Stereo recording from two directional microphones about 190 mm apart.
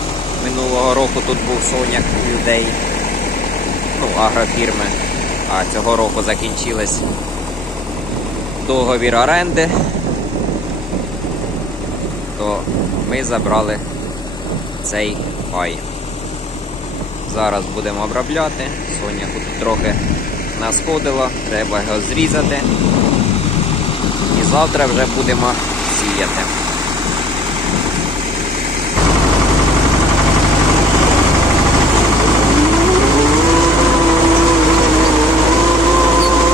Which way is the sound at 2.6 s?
50° left (ahead or behind).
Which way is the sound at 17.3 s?
Centre (ahead or behind).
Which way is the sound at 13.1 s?
Centre (ahead or behind).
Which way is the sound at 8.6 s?
5° right (ahead or behind).